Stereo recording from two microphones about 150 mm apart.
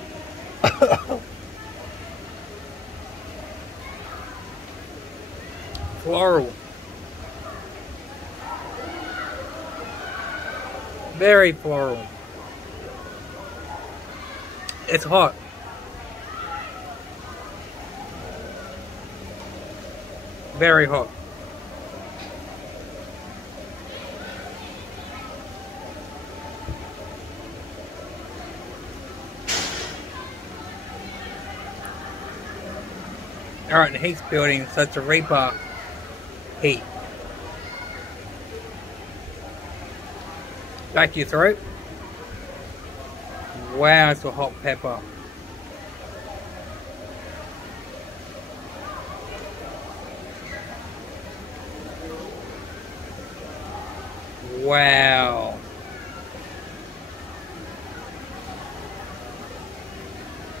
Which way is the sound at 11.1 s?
10° right (ahead or behind).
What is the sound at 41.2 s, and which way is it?
Speech, 10° right (ahead or behind).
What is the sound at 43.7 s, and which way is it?
Speech, 15° right (ahead or behind).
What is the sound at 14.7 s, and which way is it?
Speech, 15° right (ahead or behind).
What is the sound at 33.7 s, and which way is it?
Speech, 10° right (ahead or behind).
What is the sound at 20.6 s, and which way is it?
Speech, 10° right (ahead or behind).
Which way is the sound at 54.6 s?
10° right (ahead or behind).